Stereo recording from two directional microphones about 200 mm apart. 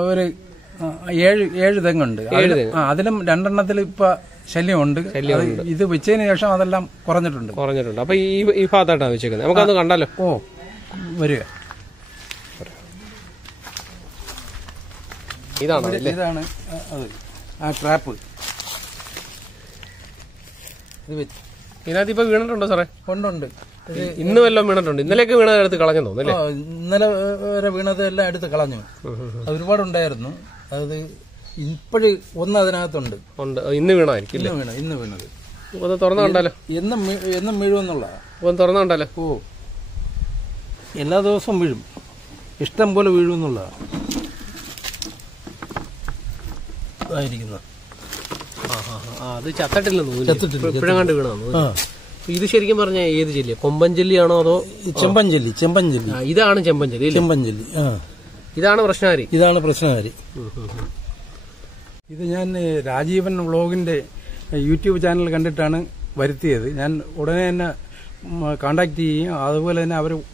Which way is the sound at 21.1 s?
20° left (ahead or behind).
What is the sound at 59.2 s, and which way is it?
Speech, 30° left (ahead or behind).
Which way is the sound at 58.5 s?
Centre (ahead or behind).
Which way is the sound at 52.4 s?
5° left (ahead or behind).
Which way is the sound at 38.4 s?
Centre (ahead or behind).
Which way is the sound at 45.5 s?
10° right (ahead or behind).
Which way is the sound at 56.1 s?
Centre (ahead or behind).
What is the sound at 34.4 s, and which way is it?
Speech, 15° left (ahead or behind).